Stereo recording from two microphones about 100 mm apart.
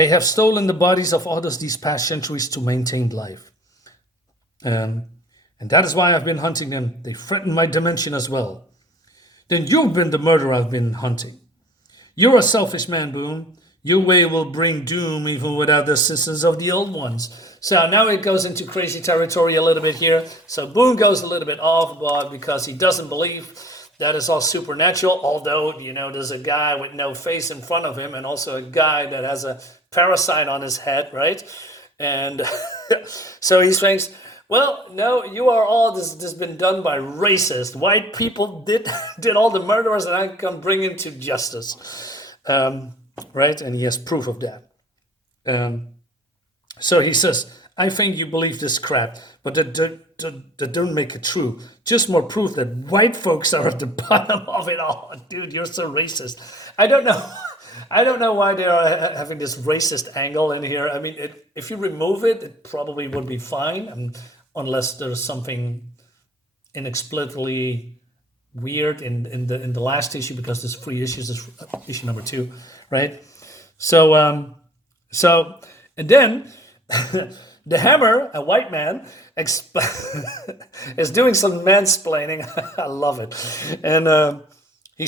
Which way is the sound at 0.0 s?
40° left (ahead or behind).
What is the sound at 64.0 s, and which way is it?
Speech, 35° left (ahead or behind).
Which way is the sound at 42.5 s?
35° left (ahead or behind).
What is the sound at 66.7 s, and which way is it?
Speech, 30° left (ahead or behind).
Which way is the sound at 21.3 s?
35° left (ahead or behind).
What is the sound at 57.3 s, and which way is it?
Chuckle, 40° left (ahead or behind).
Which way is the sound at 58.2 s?
30° left (ahead or behind).